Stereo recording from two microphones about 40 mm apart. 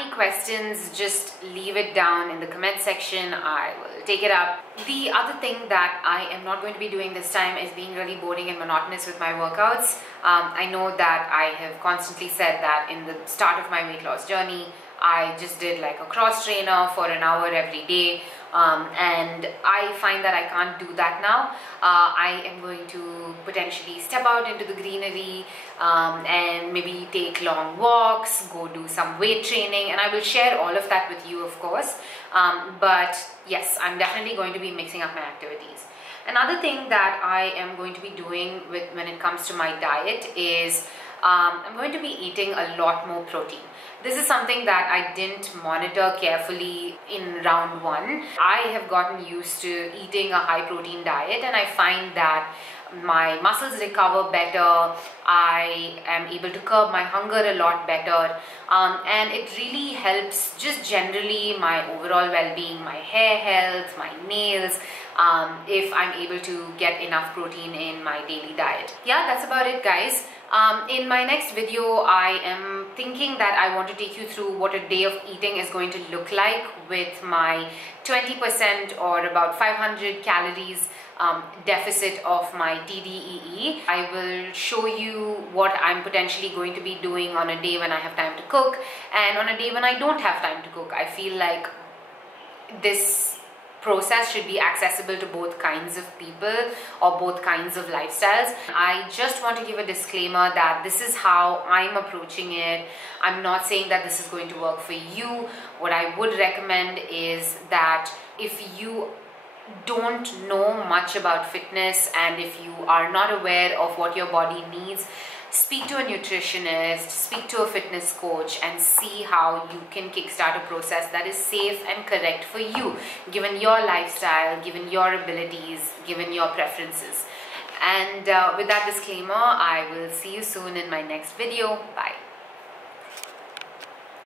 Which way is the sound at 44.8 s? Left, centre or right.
Centre.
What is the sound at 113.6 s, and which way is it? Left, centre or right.
Speech, right.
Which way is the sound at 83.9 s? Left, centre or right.
Right.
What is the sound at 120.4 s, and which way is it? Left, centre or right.
A woman's voice, centre.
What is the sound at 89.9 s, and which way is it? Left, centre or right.
A woman's voice, centre.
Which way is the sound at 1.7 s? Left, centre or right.
Centre.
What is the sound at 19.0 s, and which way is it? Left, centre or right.
A woman's voice, centre.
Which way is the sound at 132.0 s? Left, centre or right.
Centre.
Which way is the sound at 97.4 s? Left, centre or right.
Centre.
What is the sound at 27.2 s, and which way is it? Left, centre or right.
A woman's voice, centre.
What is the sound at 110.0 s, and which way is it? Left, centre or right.
A woman's voice, centre.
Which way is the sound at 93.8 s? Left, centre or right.
Centre.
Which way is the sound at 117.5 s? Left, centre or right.
Centre.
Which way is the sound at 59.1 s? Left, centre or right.
Right.